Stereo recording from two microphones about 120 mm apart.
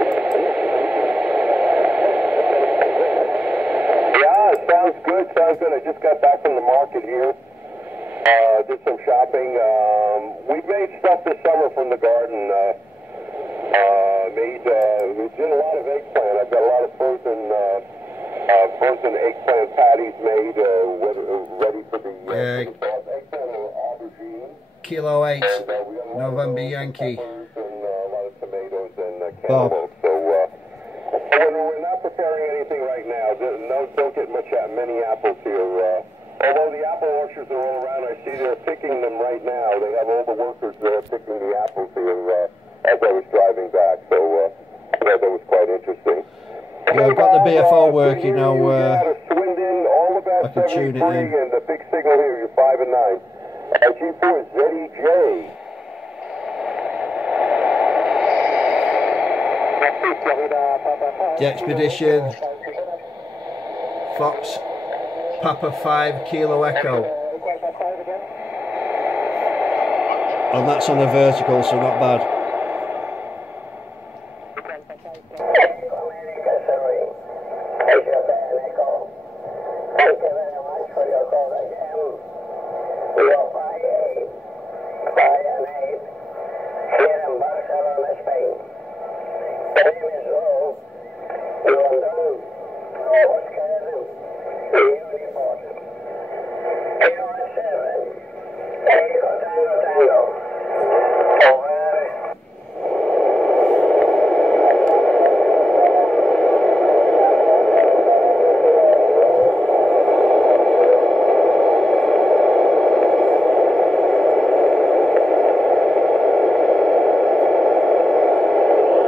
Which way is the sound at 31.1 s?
5° right (ahead or behind).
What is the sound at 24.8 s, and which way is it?
Speech, 5° left (ahead or behind).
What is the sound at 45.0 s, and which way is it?
Speech, 20° right (ahead or behind).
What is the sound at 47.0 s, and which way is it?
Speech, centre (ahead or behind).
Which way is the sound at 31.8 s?
30° right (ahead or behind).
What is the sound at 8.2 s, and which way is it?
Speech, 15° right (ahead or behind).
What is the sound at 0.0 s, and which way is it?
Radio, 10° right (ahead or behind).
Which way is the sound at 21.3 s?
45° right (ahead or behind).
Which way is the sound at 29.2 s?
10° right (ahead or behind).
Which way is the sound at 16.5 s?
30° right (ahead or behind).